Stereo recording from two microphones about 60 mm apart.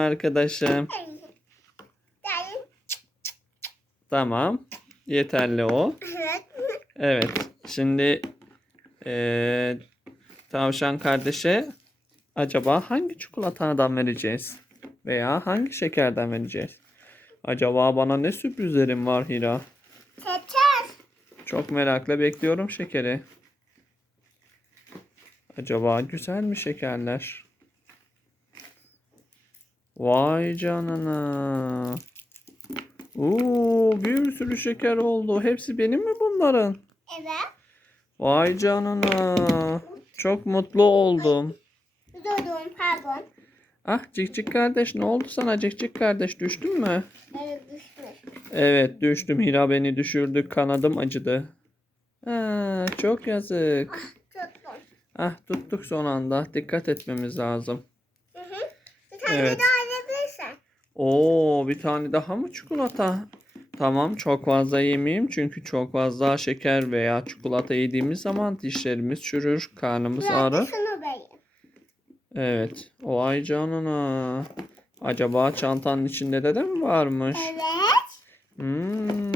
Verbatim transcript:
arkadaşım. Tamam. Yeterli o. Evet. Şimdi ee, tavşan kardeşe acaba hangi çikolatadan vereceğiz? Veya hangi şekerden vereceğiz? Acaba bana ne sürprizlerim var Hira? Şeker. Çok merakla bekliyorum şekeri. Acaba güzel mi şekerler? Vay canına. Oo, bir sürü şeker oldu. Hepsi benim mi bunların? Evet. Vay canına. Çok mutlu oldum. Durdum, pardon. Ah Cikcik kardeş, ne oldu sana Cikcik kardeş, düştün mü? Evet düştüm. Evet düştüm, Hira beni düşürdü, kanadım acıdı. Ha, çok yazık. Ah, tuttum. Ah tuttuk son anda, dikkat etmemiz lazım. Hı hı. Bir tane evet. daha alabilirsen. Oo, bir tane daha mı çikolata? Tamam, çok fazla yemeyeyim çünkü çok fazla şeker veya çikolata yediğimiz zaman dişlerimiz çürür, karnımız ağrır. Evet. O ay canına. Acaba çantanın içinde de, de mi varmış? Evet. Hmm.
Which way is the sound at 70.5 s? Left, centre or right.
Left.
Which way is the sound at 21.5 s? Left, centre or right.
Left.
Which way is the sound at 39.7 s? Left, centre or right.
Left.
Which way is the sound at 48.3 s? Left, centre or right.
Left.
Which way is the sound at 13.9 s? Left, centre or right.
Left.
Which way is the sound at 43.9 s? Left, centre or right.
Left.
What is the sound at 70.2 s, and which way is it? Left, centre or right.
Speech, left.